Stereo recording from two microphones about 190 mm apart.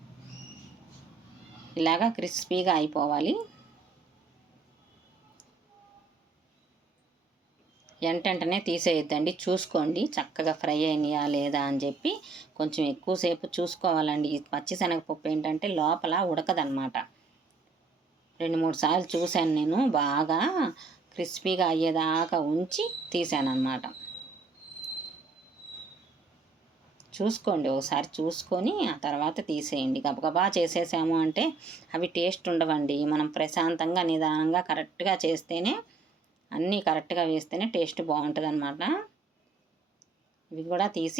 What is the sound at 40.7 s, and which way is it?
A woman's voice, 5° left (ahead or behind).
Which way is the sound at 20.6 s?
5° left (ahead or behind).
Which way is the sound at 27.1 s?
5° left (ahead or behind).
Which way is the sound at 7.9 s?
5° left (ahead or behind).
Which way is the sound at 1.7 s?
Centre (ahead or behind).